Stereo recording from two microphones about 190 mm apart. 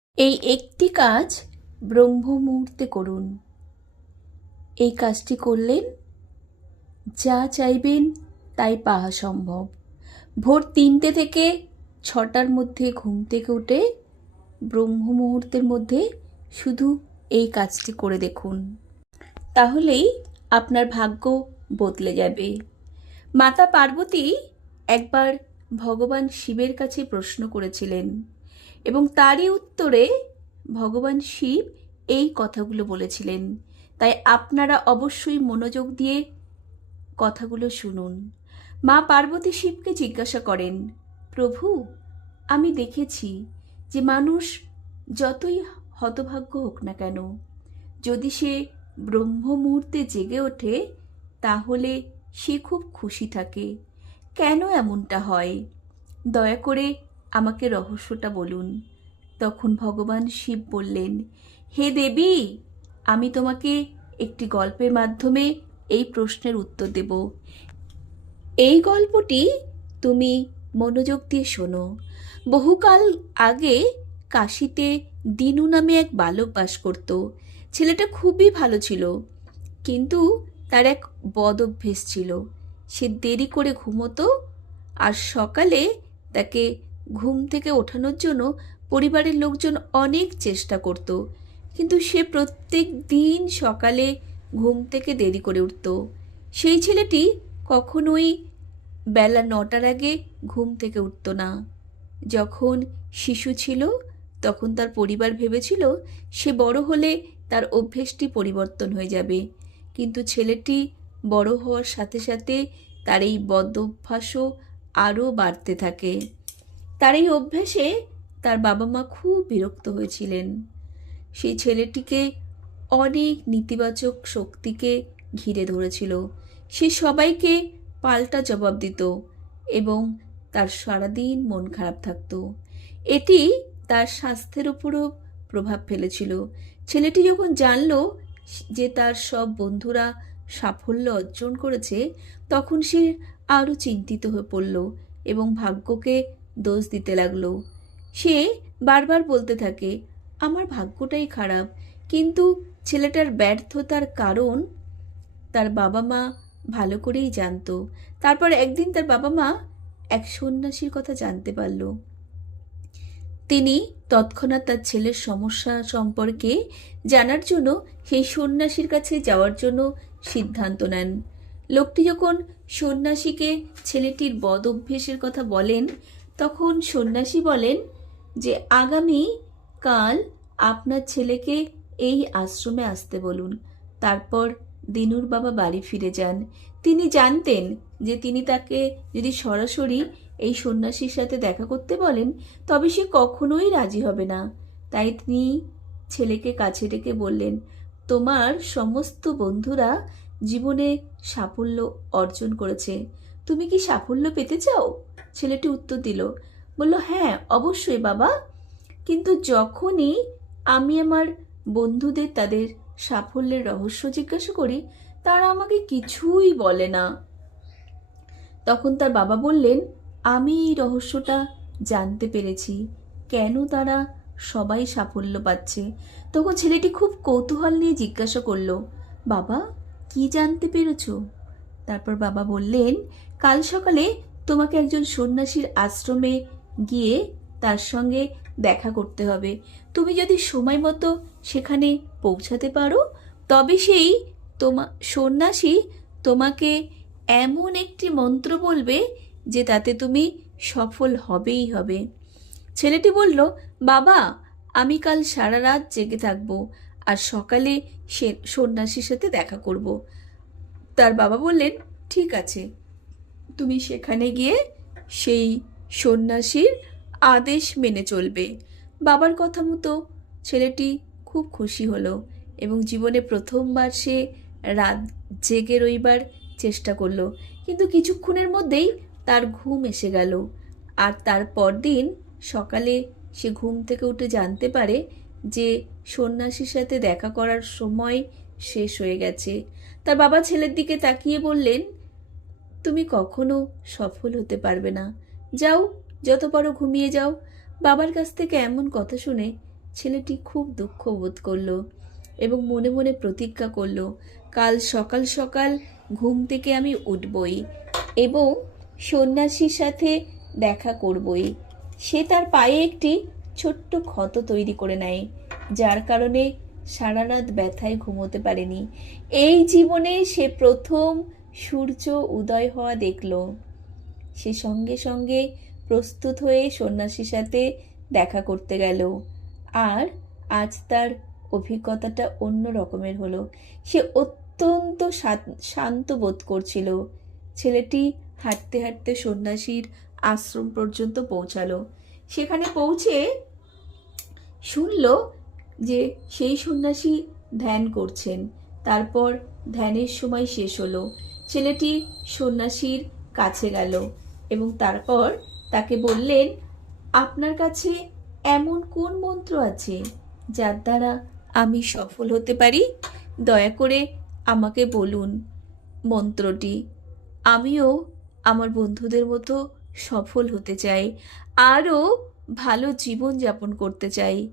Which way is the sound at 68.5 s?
50° right (ahead or behind).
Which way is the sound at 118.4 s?
60° right (ahead or behind).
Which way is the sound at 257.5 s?
60° right (ahead or behind).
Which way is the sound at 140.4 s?
55° right (ahead or behind).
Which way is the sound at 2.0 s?
15° right (ahead or behind).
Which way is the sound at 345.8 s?
35° right (ahead or behind).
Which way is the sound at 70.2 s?
45° right (ahead or behind).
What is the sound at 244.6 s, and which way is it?
A woman's voice, 60° right (ahead or behind).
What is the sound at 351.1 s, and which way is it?
A woman's voice, 35° right (ahead or behind).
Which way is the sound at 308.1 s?
45° right (ahead or behind).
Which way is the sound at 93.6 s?
65° right (ahead or behind).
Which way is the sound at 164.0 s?
55° right (ahead or behind).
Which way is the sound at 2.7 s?
20° right (ahead or behind).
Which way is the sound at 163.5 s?
60° right (ahead or behind).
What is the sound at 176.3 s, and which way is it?
A woman's voice, 55° right (ahead or behind).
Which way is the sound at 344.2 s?
30° right (ahead or behind).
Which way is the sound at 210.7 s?
30° right (ahead or behind).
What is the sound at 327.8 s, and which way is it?
A woman's voice, 40° right (ahead or behind).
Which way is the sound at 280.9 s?
55° right (ahead or behind).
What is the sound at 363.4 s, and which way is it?
Speech, 60° right (ahead or behind).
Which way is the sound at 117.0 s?
45° right (ahead or behind).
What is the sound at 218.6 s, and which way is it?
A woman's voice, 30° right (ahead or behind).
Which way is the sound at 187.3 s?
40° right (ahead or behind).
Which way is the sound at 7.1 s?
25° right (ahead or behind).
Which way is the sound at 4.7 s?
25° right (ahead or behind).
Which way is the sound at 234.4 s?
30° right (ahead or behind).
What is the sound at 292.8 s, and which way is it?
Speech, 50° right (ahead or behind).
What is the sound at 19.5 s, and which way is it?
A woman's voice, 30° right (ahead or behind).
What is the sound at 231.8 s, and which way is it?
Speech, 35° right (ahead or behind).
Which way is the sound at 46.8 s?
50° right (ahead or behind).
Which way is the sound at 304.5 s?
55° right (ahead or behind).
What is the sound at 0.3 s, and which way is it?
A woman's voice, 30° right (ahead or behind).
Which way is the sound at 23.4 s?
55° right (ahead or behind).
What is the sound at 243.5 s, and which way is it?
A woman's voice, 70° right (ahead or behind).